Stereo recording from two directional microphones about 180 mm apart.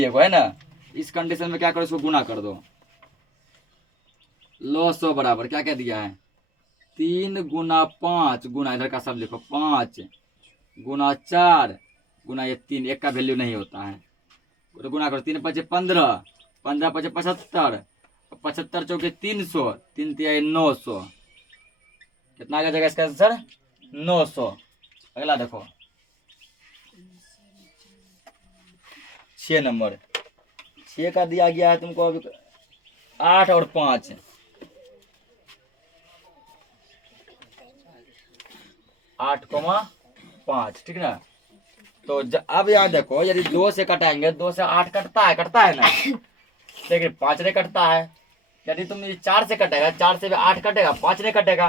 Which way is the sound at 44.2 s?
15° left (ahead or behind).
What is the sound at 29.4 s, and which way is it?
Speech, 35° left (ahead or behind).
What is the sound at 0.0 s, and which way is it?
Speech, 30° right (ahead or behind).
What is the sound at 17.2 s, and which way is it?
Speech, 15° right (ahead or behind).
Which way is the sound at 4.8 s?
20° right (ahead or behind).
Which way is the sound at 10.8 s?
20° right (ahead or behind).